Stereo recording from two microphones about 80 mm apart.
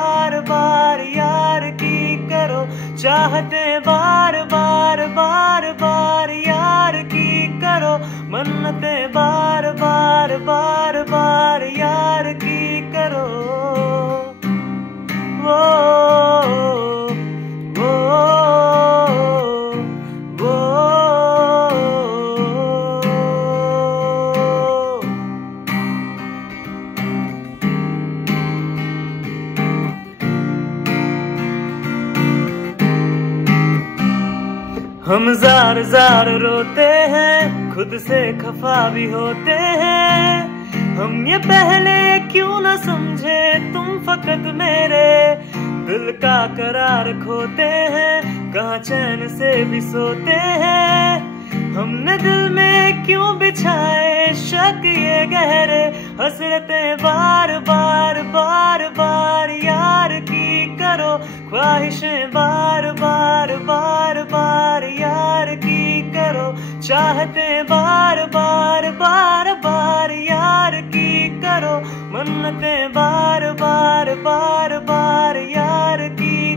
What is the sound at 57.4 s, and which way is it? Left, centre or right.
Music, right.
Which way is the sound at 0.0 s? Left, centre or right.
Right.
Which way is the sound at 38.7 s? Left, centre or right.
Right.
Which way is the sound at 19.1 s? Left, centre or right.
Right.